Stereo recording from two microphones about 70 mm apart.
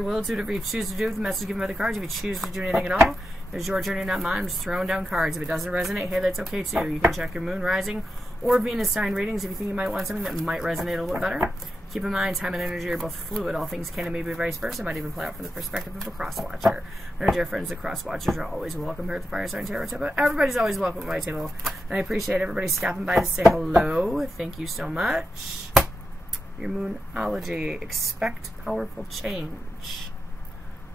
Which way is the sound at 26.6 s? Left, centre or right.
Centre.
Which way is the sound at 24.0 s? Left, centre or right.
Centre.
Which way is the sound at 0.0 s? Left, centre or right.
Centre.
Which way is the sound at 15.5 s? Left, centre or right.
Centre.